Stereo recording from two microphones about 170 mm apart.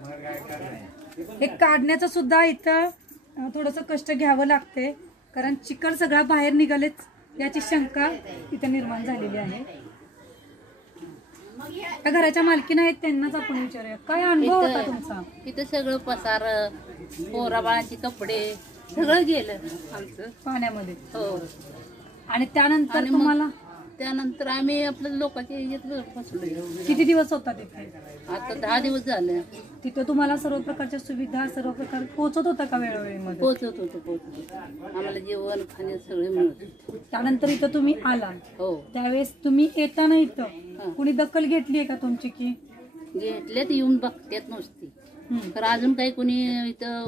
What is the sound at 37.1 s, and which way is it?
A woman's voice, 30° left (ahead or behind).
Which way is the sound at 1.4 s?
75° left (ahead or behind).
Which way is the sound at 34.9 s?
10° left (ahead or behind).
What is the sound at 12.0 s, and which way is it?
A woman's voice, 65° left (ahead or behind).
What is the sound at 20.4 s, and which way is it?
Speech, 40° left (ahead or behind).